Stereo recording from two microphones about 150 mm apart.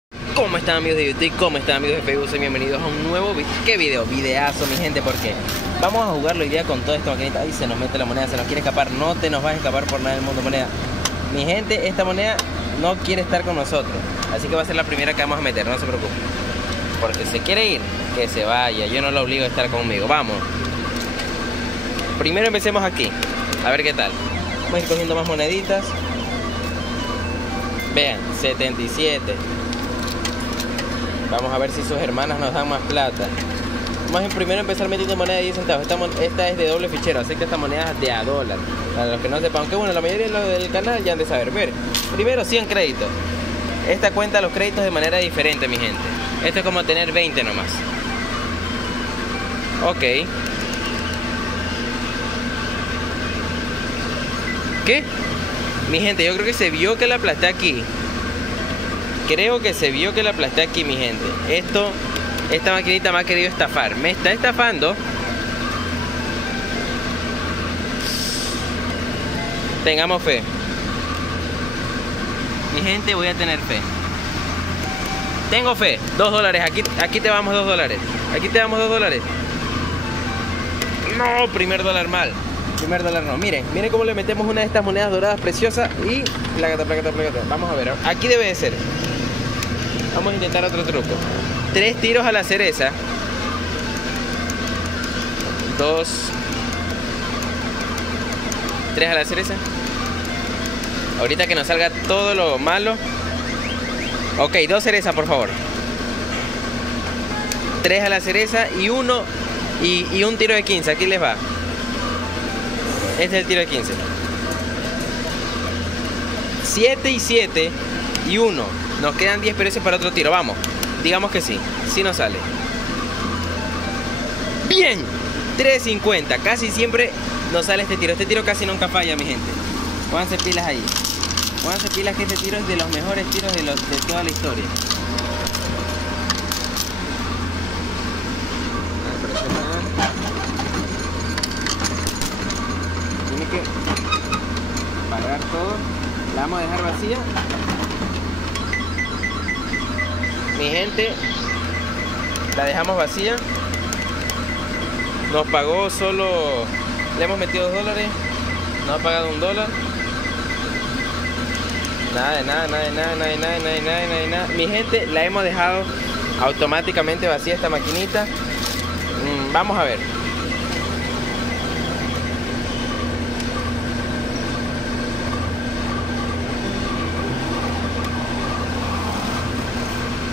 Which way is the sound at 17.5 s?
10° right (ahead or behind).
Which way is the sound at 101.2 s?
5° right (ahead or behind).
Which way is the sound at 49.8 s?
5° right (ahead or behind).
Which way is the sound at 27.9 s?
5° left (ahead or behind).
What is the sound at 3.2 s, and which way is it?
Speech, 5° left (ahead or behind).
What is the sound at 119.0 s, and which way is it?
Speech, centre (ahead or behind).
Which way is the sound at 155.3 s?
10° right (ahead or behind).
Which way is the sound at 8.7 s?
Centre (ahead or behind).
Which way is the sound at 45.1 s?
Centre (ahead or behind).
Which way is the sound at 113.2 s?
5° right (ahead or behind).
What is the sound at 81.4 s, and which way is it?
Speech, 15° right (ahead or behind).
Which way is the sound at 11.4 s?
5° right (ahead or behind).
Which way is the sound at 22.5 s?
10° right (ahead or behind).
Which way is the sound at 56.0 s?
Centre (ahead or behind).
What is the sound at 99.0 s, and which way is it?
Speech, 5° right (ahead or behind).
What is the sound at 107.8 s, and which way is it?
Speech, 5° right (ahead or behind).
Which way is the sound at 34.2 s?
Centre (ahead or behind).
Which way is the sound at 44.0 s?
5° left (ahead or behind).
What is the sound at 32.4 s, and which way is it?
Speech, 5° right (ahead or behind).